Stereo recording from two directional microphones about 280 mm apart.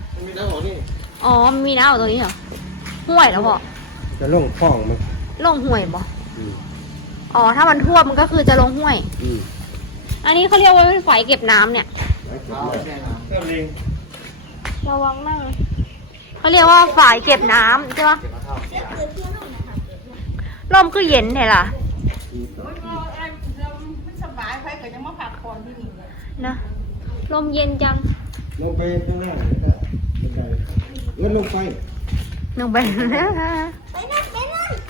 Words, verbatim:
มีน้ำออกนี่อ๋อมีน้ำออกตรงนี้เหรอห่วยแล้วพ่อจะลงคลองมั้ยลงห่วยบ่อ๋อถ้ามันท่วมมันก็คือจะลงห้วยอันนี้เขาเรียกว่าฝายเก็บน้ำเนี่ยระวังนั่งเขาเรียกว่าฝายเก็บน้ำใช่ปะลมคือเย็นเนี่ยล่ะนะลมเย็นจังลงไปข้างล่างเลื่อนลงไปลงไปไปนั่นไปนั่น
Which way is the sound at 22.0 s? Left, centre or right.
Centre.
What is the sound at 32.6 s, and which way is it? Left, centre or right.
A woman's voice, centre.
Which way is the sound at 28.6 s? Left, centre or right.
Right.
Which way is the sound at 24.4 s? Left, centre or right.
Centre.